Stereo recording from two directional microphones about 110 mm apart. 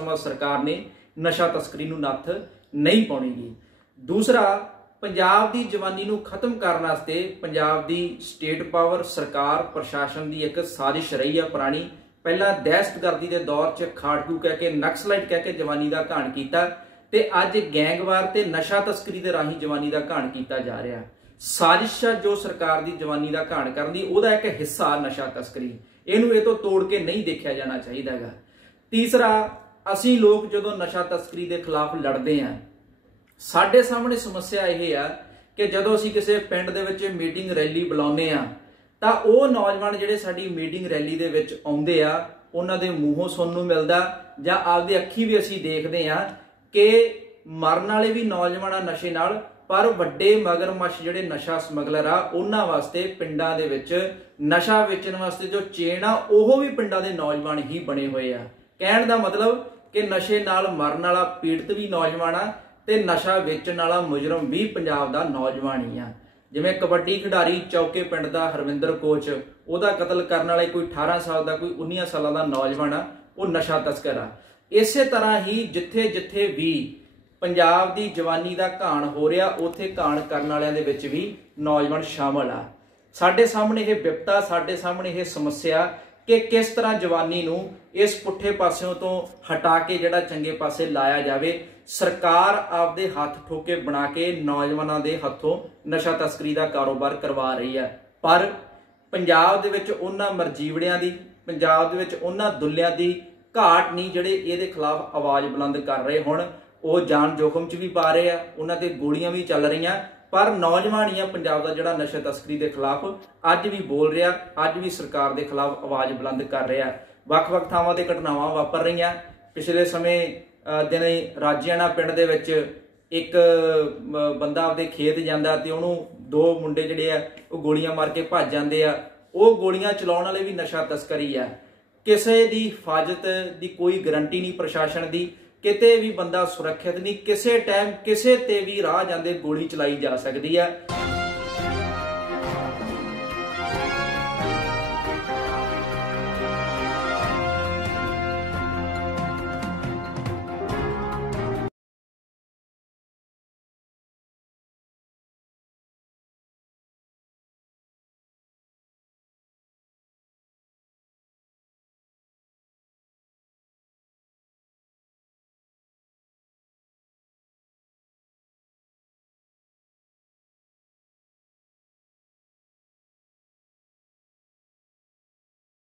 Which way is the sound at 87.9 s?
20° right (ahead or behind).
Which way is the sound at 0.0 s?
25° right (ahead or behind).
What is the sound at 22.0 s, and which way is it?
Speech, 30° right (ahead or behind).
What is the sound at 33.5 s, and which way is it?
Speech, 30° right (ahead or behind).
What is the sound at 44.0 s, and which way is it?
Speech, 25° right (ahead or behind).